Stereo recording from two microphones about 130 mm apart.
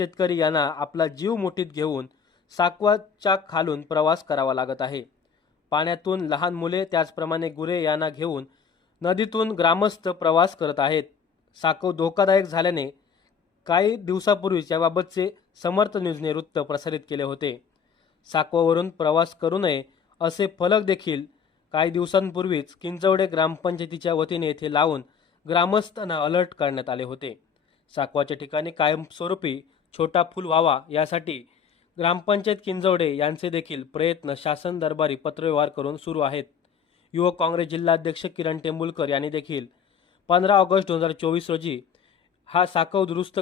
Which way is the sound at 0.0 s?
30° left (ahead or behind).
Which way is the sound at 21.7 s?
35° left (ahead or behind).